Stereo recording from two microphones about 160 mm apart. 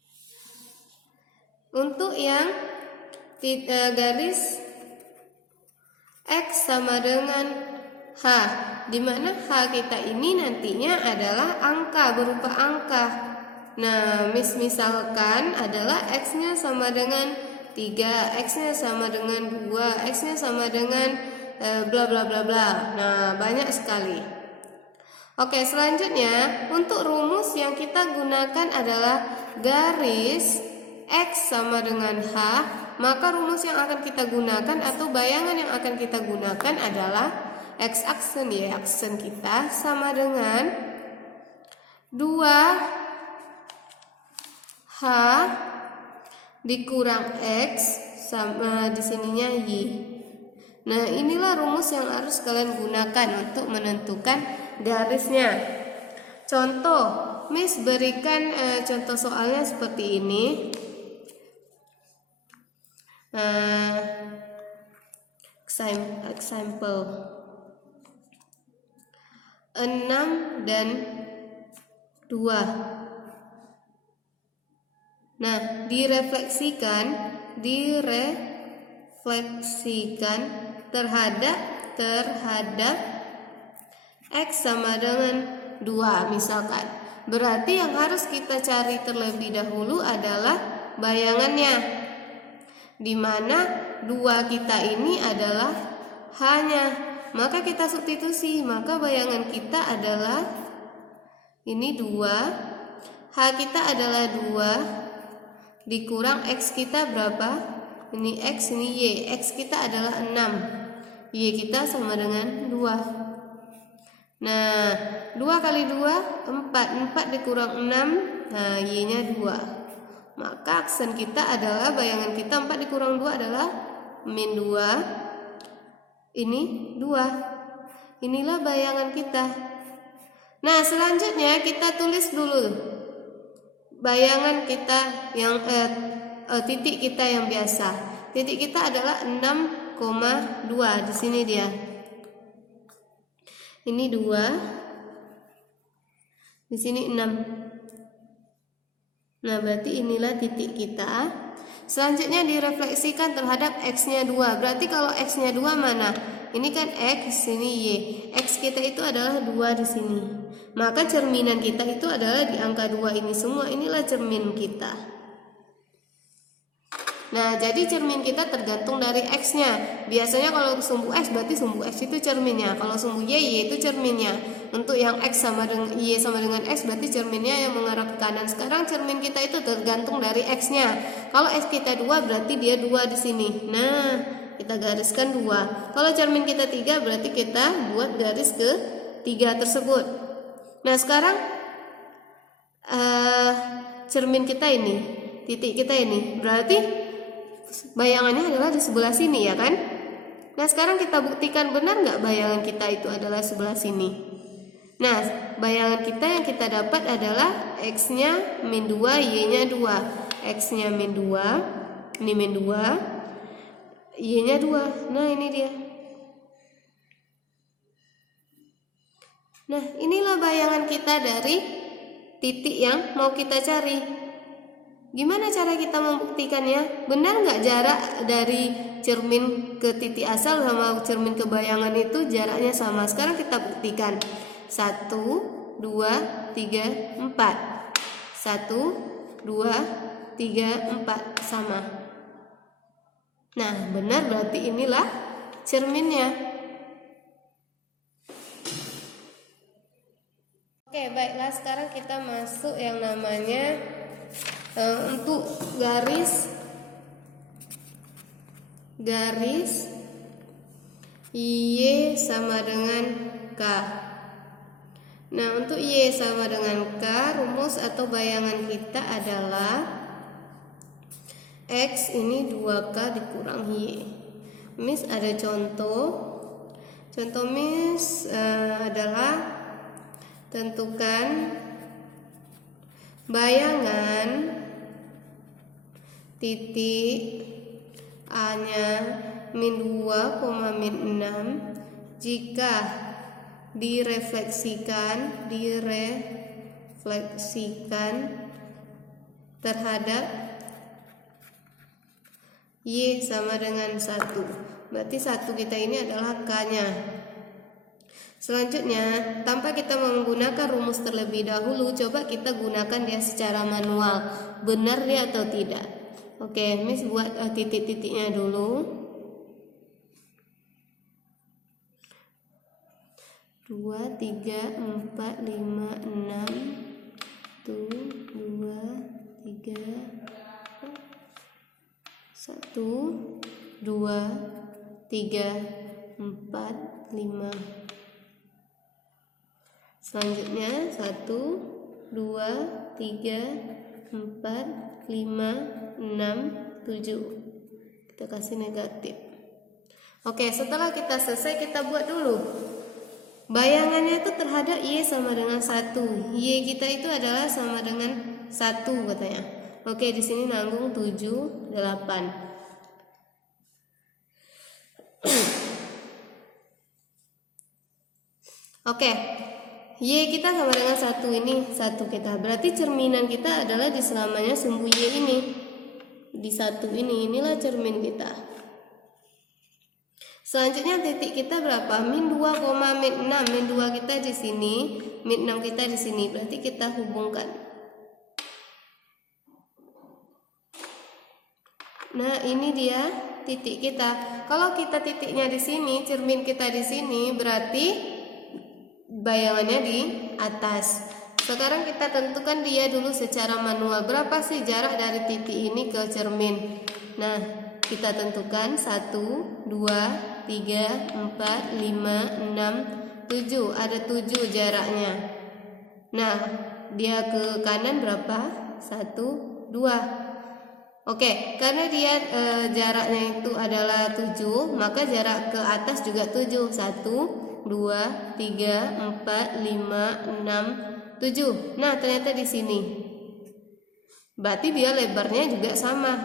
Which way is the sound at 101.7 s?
35° left (ahead or behind).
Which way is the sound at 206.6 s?
30° left (ahead or behind).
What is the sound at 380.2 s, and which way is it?
A woman's voice, 35° left (ahead or behind).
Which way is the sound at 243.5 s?
40° left (ahead or behind).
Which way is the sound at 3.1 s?
35° left (ahead or behind).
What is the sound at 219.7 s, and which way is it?
A woman's voice, 35° left (ahead or behind).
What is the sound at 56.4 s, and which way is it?
A woman's voice, 20° left (ahead or behind).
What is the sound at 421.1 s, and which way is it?
A woman's voice, 30° left (ahead or behind).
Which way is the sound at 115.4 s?
35° left (ahead or behind).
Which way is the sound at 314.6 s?
35° left (ahead or behind).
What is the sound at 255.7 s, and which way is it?
A woman's voice, 40° left (ahead or behind).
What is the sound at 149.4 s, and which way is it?
A woman's voice, 30° left (ahead or behind).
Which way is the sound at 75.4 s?
35° left (ahead or behind).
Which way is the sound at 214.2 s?
35° left (ahead or behind).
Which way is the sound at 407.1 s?
30° left (ahead or behind).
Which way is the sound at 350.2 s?
35° left (ahead or behind).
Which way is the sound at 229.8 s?
30° left (ahead or behind).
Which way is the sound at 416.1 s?
30° left (ahead or behind).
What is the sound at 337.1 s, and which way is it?
A woman's voice, 40° left (ahead or behind).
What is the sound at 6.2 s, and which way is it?
A woman's voice, 35° left (ahead or behind).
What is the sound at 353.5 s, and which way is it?
A woman's voice, 40° left (ahead or behind).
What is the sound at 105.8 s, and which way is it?
A woman's voice, 35° left (ahead or behind).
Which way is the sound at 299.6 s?
50° left (ahead or behind).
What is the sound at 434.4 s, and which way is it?
A woman's voice, 35° left (ahead or behind).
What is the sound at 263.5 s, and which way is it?
Music, 50° left (ahead or behind).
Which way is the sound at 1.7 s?
35° left (ahead or behind).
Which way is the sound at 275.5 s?
50° left (ahead or behind).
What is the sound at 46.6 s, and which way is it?
A woman's voice, 30° left (ahead or behind).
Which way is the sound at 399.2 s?
35° left (ahead or behind).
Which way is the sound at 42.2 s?
30° left (ahead or behind).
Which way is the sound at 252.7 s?
45° left (ahead or behind).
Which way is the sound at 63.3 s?
35° left (ahead or behind).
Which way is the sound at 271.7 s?
50° left (ahead or behind).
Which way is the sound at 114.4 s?
30° left (ahead or behind).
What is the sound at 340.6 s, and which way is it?
A woman's voice, 35° left (ahead or behind).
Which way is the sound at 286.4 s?
45° left (ahead or behind).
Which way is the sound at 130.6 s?
30° left (ahead or behind).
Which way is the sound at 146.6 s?
30° left (ahead or behind).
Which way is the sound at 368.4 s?
35° left (ahead or behind).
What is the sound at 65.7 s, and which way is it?
A woman's voice, 35° left (ahead or behind).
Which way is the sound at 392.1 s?
35° left (ahead or behind).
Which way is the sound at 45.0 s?
30° left (ahead or behind).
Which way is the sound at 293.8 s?
45° left (ahead or behind).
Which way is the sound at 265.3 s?
50° left (ahead or behind).